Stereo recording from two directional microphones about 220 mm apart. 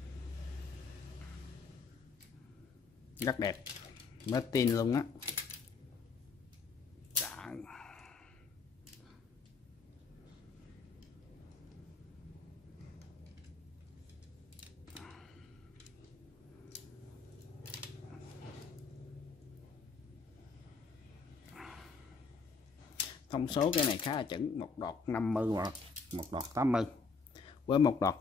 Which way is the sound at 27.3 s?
20° left (ahead or behind).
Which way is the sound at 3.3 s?
15° left (ahead or behind).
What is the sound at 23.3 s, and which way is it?
Speech, 20° left (ahead or behind).